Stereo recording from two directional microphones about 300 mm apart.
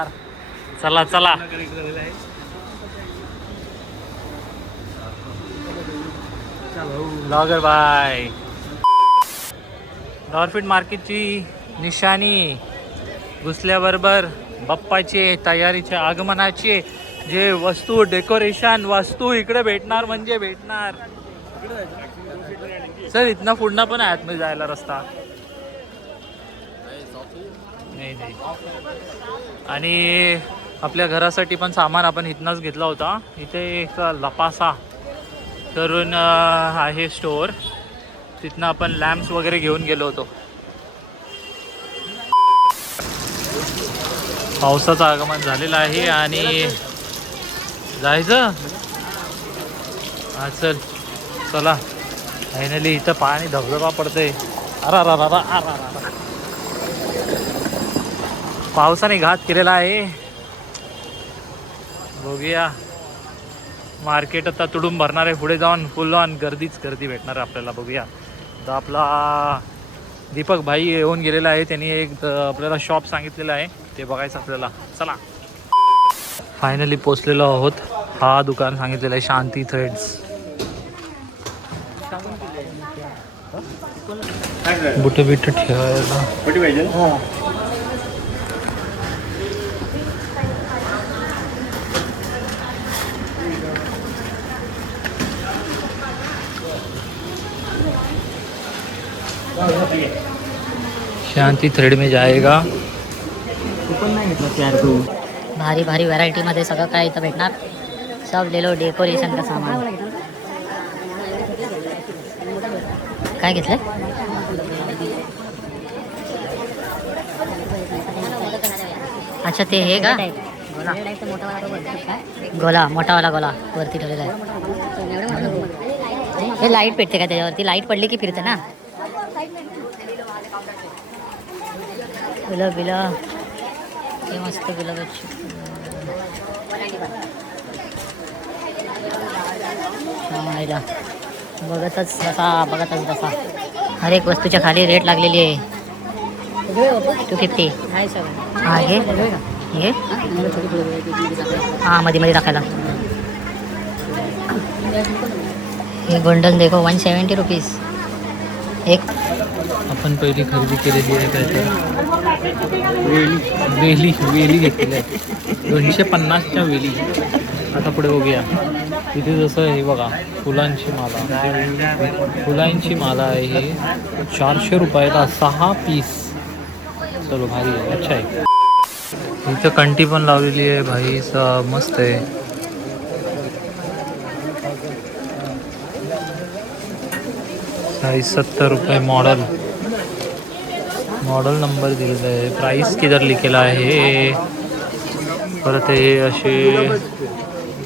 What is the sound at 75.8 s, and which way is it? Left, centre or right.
Beep, centre.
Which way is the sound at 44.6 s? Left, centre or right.
Centre.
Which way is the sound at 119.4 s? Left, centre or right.
Centre.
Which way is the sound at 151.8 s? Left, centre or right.
Centre.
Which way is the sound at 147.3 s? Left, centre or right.
Centre.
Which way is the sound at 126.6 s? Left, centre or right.
Centre.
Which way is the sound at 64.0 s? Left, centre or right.
Centre.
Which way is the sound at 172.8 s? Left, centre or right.
Centre.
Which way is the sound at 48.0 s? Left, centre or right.
Centre.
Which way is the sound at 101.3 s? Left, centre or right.
Centre.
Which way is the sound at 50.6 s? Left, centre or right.
Centre.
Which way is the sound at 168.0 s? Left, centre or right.
Centre.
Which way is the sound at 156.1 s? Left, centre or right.
Centre.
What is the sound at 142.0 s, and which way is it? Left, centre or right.
Speech, centre.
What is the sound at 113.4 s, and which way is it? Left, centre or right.
Speech, centre.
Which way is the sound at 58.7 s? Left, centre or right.
Centre.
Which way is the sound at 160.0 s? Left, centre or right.
Centre.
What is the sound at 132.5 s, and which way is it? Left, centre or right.
Speech, centre.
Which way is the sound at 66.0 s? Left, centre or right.
Centre.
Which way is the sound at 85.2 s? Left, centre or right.
Centre.